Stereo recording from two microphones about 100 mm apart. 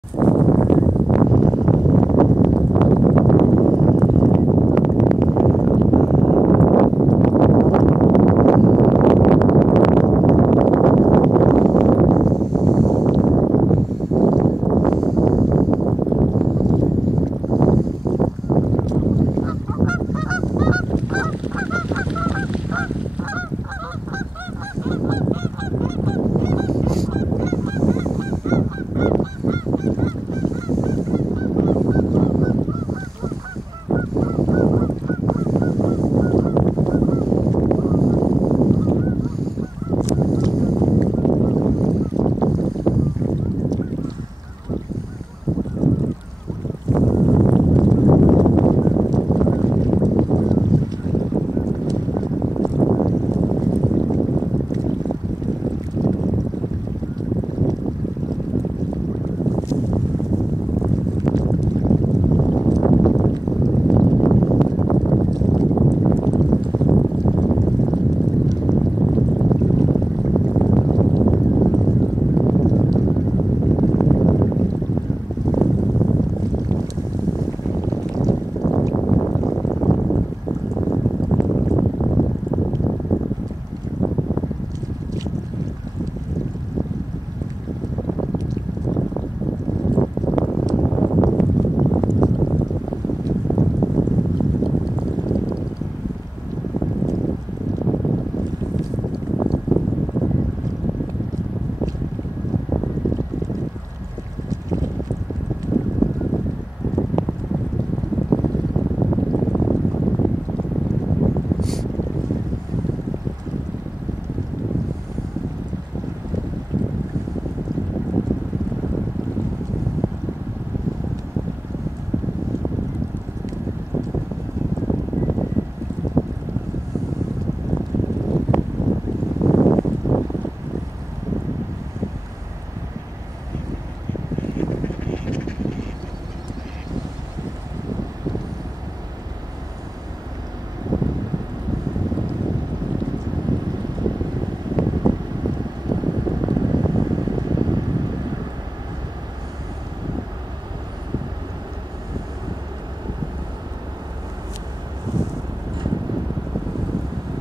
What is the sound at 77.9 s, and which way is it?
Boat, 35° right (ahead or behind).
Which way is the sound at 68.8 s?
20° left (ahead or behind).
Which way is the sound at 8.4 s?
35° left (ahead or behind).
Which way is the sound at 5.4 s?
20° left (ahead or behind).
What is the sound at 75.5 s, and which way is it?
Boat, 25° left (ahead or behind).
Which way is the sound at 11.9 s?
30° left (ahead or behind).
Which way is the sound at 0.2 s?
20° left (ahead or behind).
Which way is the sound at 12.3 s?
5° left (ahead or behind).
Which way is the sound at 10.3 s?
25° left (ahead or behind).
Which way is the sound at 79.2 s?
25° left (ahead or behind).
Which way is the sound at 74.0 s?
20° left (ahead or behind).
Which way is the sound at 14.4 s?
30° left (ahead or behind).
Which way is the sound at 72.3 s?
10° left (ahead or behind).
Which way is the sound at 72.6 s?
25° left (ahead or behind).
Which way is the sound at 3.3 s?
25° left (ahead or behind).